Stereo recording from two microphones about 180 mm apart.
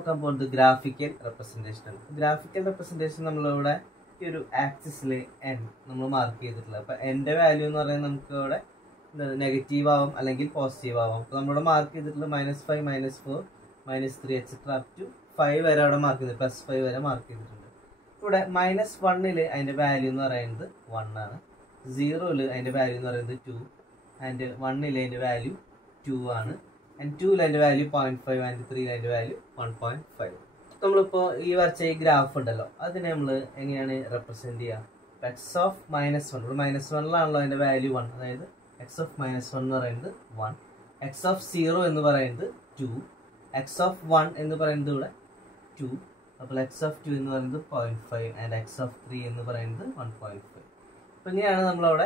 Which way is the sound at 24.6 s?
20° left (ahead or behind).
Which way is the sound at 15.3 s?
25° left (ahead or behind).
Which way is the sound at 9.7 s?
20° left (ahead or behind).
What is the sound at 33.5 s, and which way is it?
Speech, 15° left (ahead or behind).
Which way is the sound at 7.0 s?
25° left (ahead or behind).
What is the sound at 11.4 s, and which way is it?
Speech, 20° left (ahead or behind).